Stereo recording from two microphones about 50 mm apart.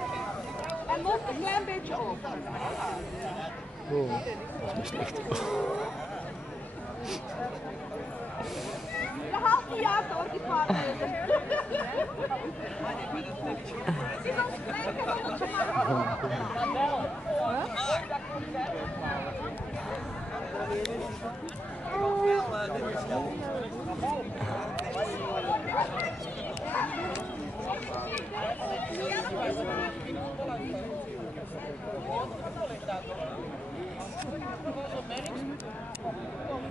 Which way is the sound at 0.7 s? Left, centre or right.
Left.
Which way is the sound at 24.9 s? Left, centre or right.
Left.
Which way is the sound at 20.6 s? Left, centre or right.
Centre.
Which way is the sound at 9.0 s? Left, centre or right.
Left.